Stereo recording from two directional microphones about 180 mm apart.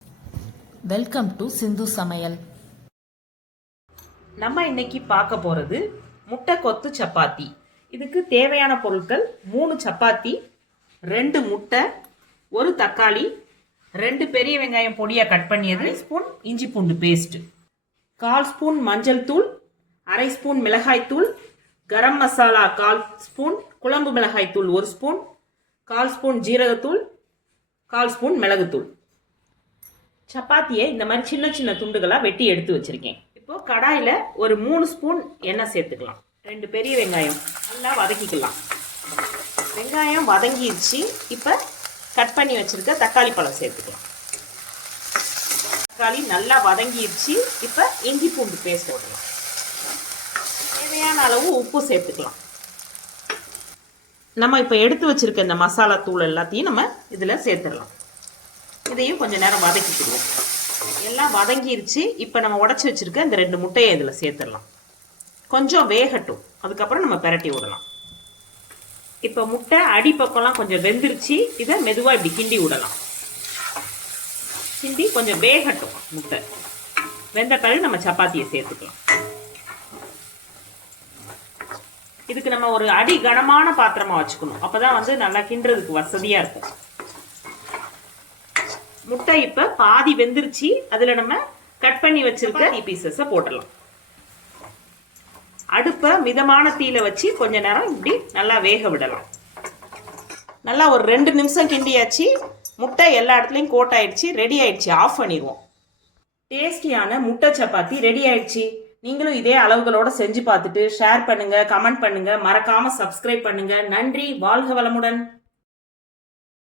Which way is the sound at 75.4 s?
30° left (ahead or behind).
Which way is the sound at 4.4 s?
25° left (ahead or behind).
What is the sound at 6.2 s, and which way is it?
A woman's voice, 25° left (ahead or behind).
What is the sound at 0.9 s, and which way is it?
A woman's voice, 15° left (ahead or behind).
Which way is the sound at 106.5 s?
30° left (ahead or behind).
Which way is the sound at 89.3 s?
30° left (ahead or behind).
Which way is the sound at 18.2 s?
20° left (ahead or behind).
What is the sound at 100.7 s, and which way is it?
A woman's voice, 30° left (ahead or behind).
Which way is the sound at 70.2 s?
30° left (ahead or behind).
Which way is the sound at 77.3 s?
30° left (ahead or behind).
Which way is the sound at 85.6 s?
35° left (ahead or behind).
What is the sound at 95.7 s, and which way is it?
A woman's voice, 30° left (ahead or behind).